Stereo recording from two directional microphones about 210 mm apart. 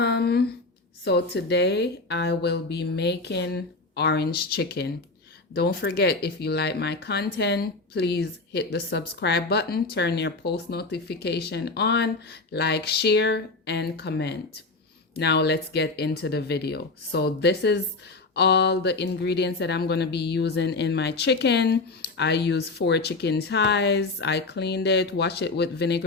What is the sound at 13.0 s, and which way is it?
Speech, 55° left (ahead or behind).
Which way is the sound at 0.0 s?
50° left (ahead or behind).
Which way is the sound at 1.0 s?
50° left (ahead or behind).